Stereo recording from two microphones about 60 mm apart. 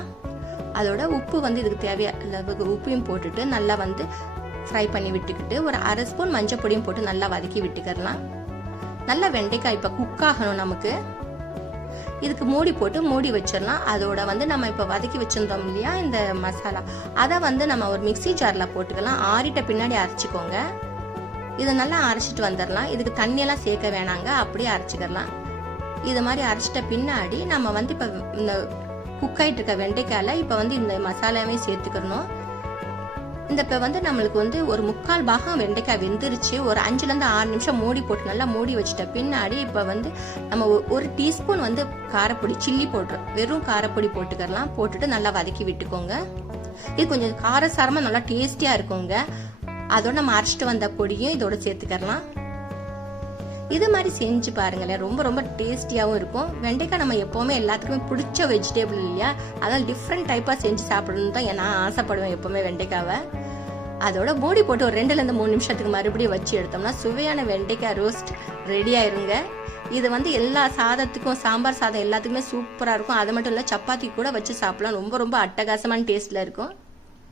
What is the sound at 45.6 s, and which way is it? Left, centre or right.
A woman's voice, right.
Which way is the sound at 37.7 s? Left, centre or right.
Right.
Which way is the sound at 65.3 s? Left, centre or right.
Right.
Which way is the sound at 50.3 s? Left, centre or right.
Right.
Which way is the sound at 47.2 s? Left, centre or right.
Right.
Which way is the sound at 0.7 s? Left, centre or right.
Right.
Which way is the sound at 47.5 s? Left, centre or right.
Right.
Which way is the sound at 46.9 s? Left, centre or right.
Right.